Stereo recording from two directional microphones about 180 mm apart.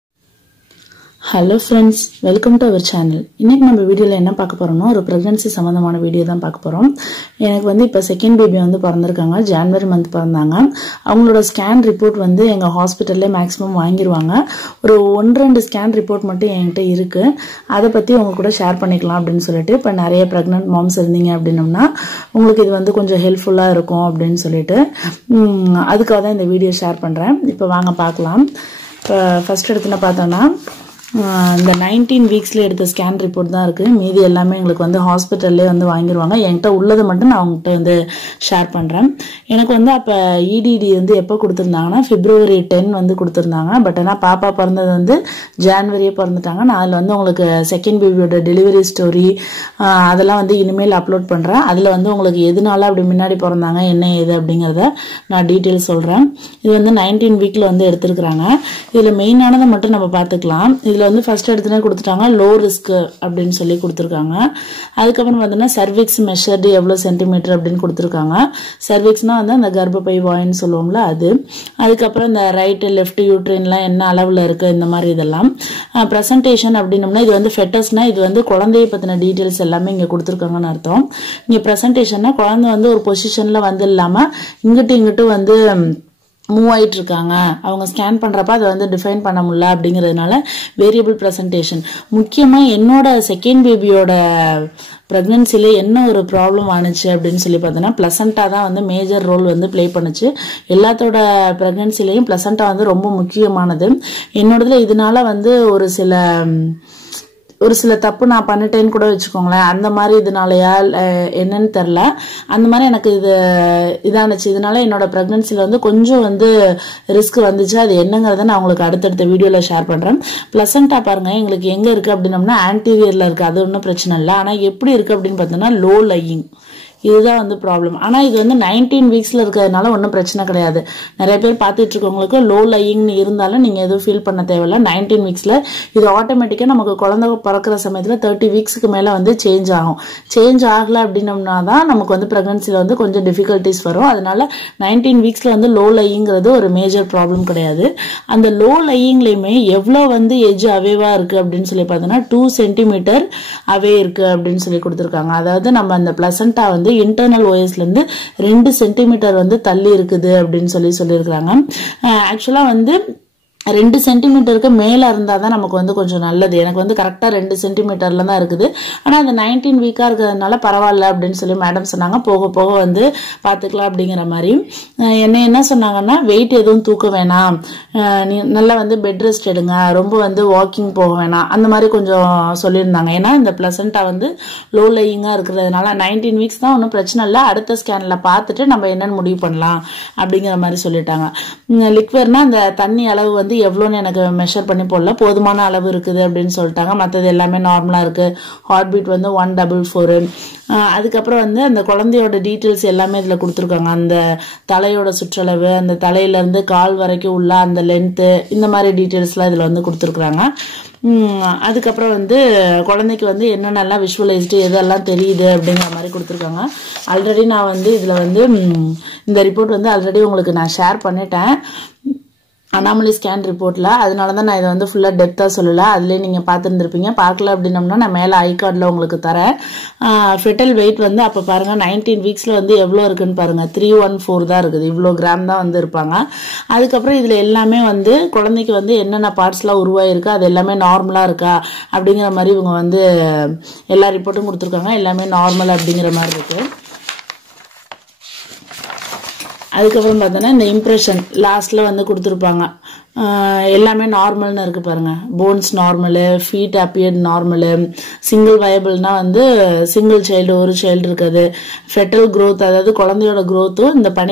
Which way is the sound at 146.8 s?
40° left (ahead or behind).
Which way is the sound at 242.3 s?
30° left (ahead or behind).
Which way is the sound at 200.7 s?
35° left (ahead or behind).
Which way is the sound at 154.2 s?
20° left (ahead or behind).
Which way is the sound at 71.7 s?
35° left (ahead or behind).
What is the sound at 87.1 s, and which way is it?
Speech, 35° left (ahead or behind).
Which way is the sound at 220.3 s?
20° left (ahead or behind).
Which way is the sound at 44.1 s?
15° left (ahead or behind).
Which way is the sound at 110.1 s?
20° left (ahead or behind).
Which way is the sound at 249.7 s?
35° left (ahead or behind).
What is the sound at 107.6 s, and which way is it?
Speech, 20° left (ahead or behind).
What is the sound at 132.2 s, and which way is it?
A woman's voice, 35° left (ahead or behind).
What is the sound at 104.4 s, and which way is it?
Speech, 30° left (ahead or behind).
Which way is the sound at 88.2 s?
25° left (ahead or behind).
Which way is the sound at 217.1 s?
30° left (ahead or behind).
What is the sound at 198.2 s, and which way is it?
Speech, 25° left (ahead or behind).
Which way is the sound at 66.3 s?
25° left (ahead or behind).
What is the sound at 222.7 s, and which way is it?
Speech, 30° left (ahead or behind).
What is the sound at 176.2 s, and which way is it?
A woman's voice, 30° left (ahead or behind).